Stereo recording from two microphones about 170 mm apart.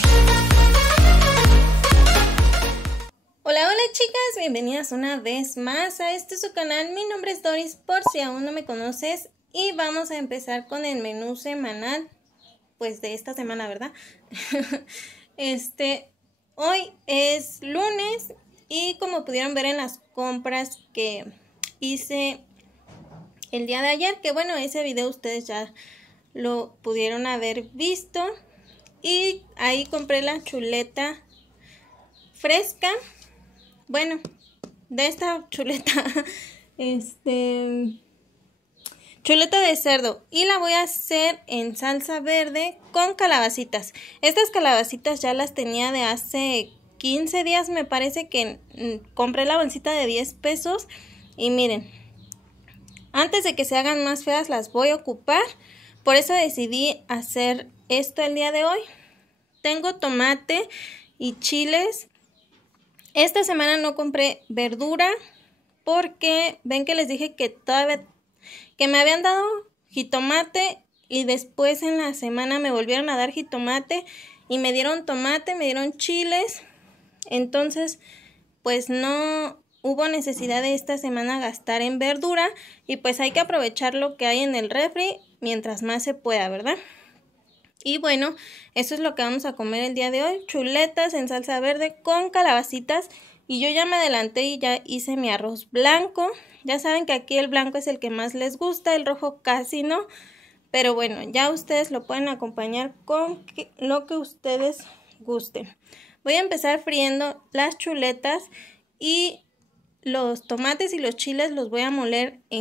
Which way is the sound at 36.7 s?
35° left (ahead or behind).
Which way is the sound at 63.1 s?
Centre (ahead or behind).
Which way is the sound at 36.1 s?
15° left (ahead or behind).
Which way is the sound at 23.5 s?
Centre (ahead or behind).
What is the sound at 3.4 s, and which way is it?
Speech, 5° right (ahead or behind).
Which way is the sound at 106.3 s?
Centre (ahead or behind).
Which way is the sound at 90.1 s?
Centre (ahead or behind).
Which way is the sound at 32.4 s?
5° right (ahead or behind).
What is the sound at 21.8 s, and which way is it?
Speech, 5° right (ahead or behind).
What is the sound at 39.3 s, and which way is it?
Speech, centre (ahead or behind).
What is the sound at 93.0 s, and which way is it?
A woman's voice, 15° right (ahead or behind).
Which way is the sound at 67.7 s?
5° right (ahead or behind).